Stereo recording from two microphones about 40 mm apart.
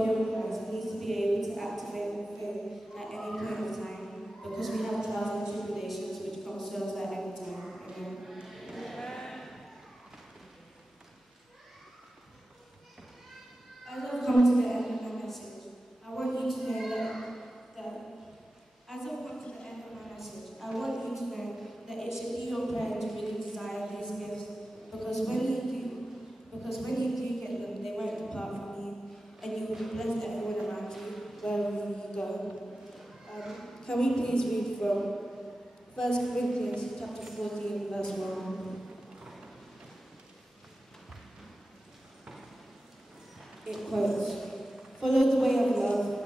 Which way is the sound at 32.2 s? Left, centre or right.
Centre.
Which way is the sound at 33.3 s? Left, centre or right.
Centre.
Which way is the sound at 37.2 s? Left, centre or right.
Centre.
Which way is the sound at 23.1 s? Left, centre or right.
Centre.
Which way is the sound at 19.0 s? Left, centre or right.
Centre.